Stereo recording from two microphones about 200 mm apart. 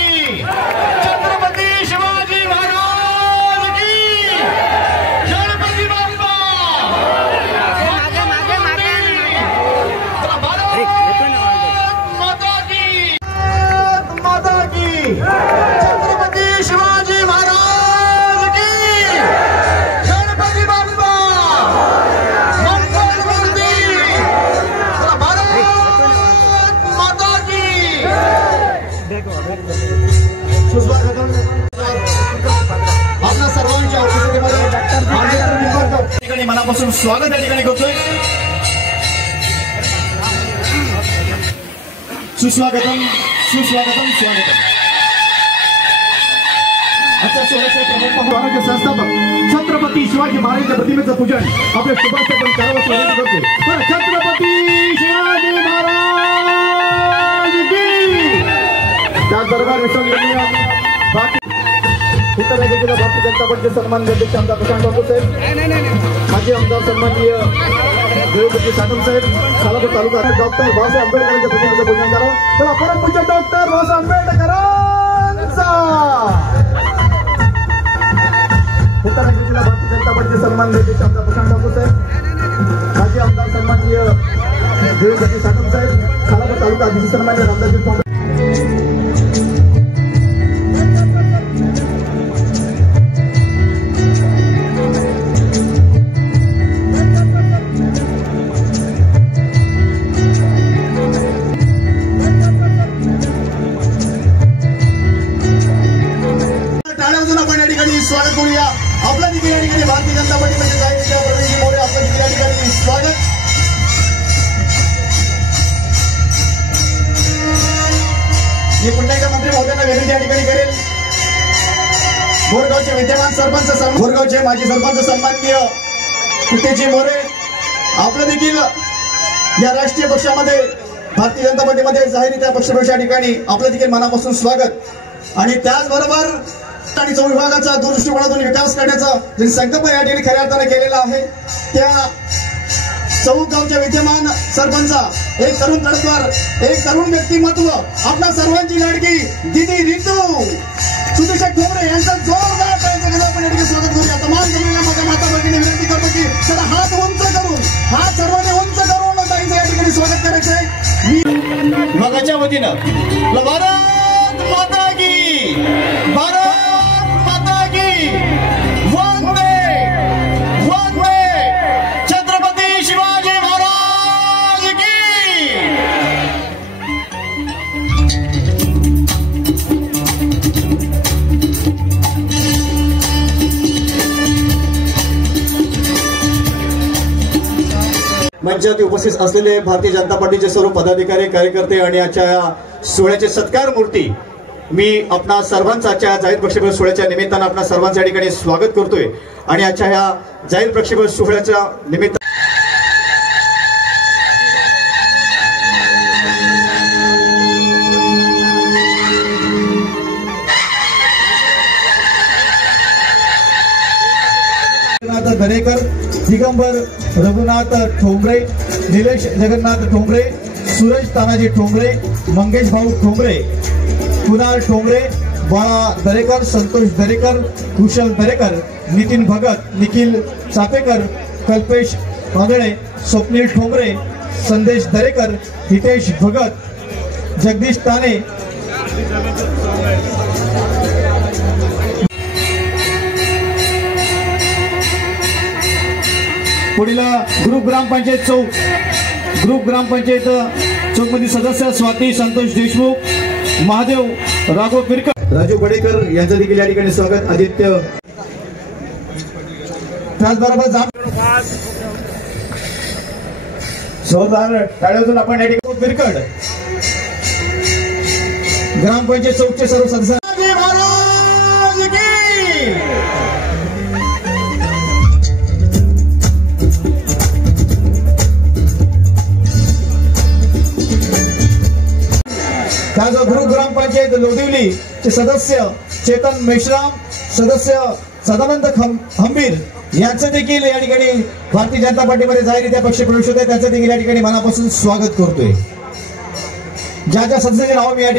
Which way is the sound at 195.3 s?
Centre (ahead or behind).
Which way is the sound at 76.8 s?
25° left (ahead or behind).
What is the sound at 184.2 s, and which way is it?
Music, 40° right (ahead or behind).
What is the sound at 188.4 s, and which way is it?
A man's voice, 20° right (ahead or behind).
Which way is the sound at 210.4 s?
45° left (ahead or behind).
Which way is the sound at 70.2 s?
25° left (ahead or behind).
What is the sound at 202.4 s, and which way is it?
Chicken, 55° left (ahead or behind).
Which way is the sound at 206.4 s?
55° left (ahead or behind).